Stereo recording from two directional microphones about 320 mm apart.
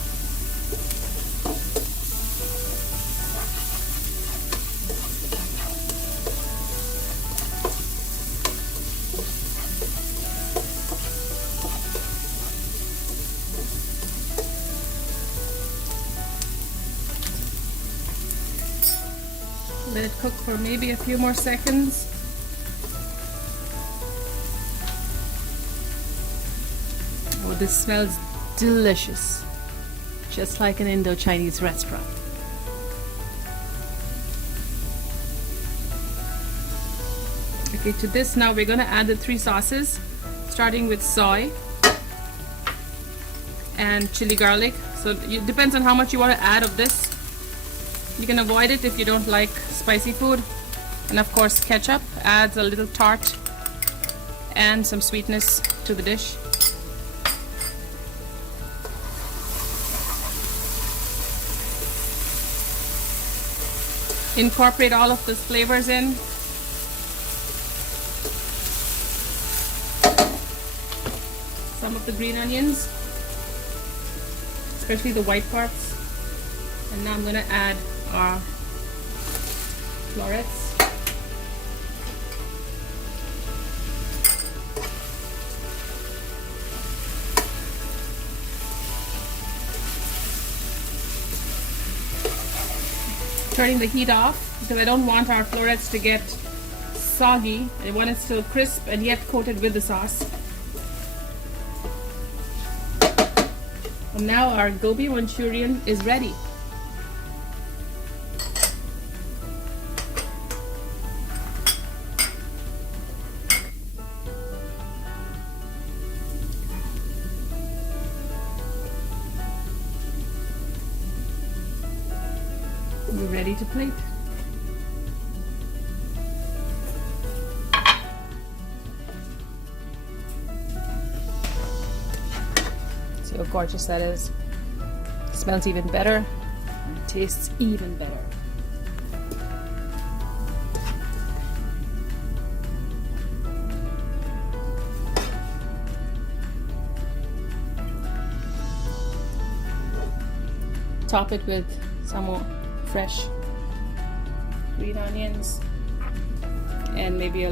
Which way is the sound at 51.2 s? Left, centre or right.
Right.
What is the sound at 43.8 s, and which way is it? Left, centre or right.
A woman's voice, right.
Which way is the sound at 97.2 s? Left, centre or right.
Right.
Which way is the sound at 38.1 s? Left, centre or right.
Right.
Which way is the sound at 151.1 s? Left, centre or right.
Centre.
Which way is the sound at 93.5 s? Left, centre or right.
Right.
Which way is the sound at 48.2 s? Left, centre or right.
Right.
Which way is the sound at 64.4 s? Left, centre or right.
Right.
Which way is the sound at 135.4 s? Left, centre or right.
Centre.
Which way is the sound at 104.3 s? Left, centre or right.
Right.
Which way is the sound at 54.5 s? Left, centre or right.
Right.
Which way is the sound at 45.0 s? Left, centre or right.
Right.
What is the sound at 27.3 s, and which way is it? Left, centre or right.
A woman's voice, right.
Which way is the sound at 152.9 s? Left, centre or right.
Centre.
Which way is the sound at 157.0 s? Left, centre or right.
Centre.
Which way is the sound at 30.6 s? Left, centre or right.
Right.